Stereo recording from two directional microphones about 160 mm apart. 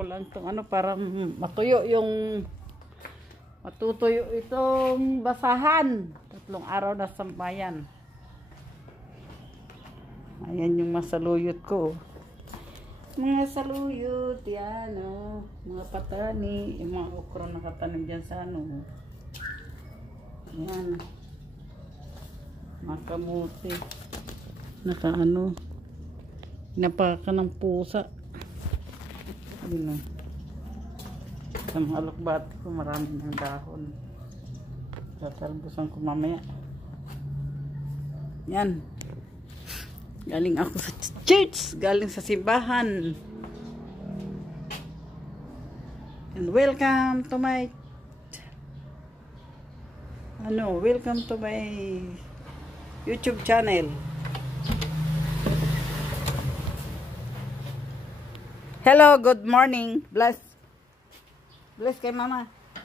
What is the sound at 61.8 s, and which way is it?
Speech, 25° left (ahead or behind).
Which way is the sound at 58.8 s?
10° left (ahead or behind).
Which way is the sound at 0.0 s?
15° right (ahead or behind).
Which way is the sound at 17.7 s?
35° right (ahead or behind).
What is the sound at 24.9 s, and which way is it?
Speech, 25° right (ahead or behind).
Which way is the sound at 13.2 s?
50° right (ahead or behind).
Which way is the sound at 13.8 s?
30° right (ahead or behind).